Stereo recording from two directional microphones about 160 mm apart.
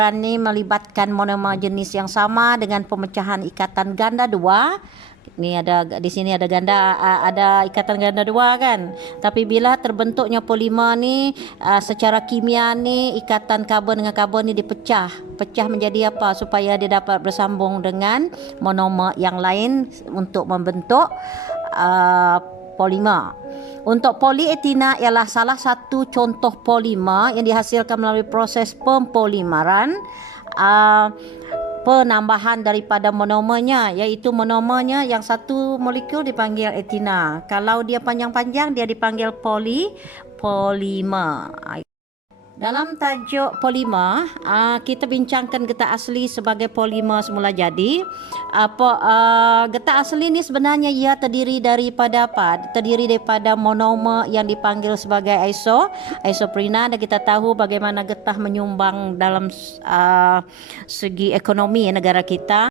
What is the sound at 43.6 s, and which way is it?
Speech, 30° right (ahead or behind).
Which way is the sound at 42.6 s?
20° right (ahead or behind).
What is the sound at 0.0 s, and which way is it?
Speech, 25° right (ahead or behind).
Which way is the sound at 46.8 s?
45° right (ahead or behind).